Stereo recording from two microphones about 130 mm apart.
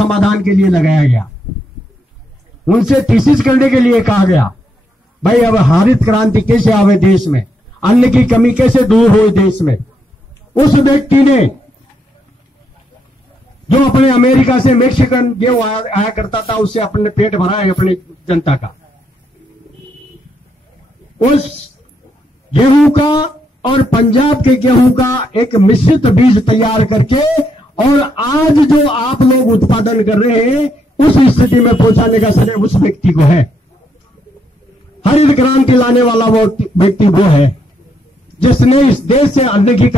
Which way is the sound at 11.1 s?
55° left (ahead or behind).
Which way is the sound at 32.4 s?
55° left (ahead or behind).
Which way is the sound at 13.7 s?
50° left (ahead or behind).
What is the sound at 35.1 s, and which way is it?
A man's voice, 50° left (ahead or behind).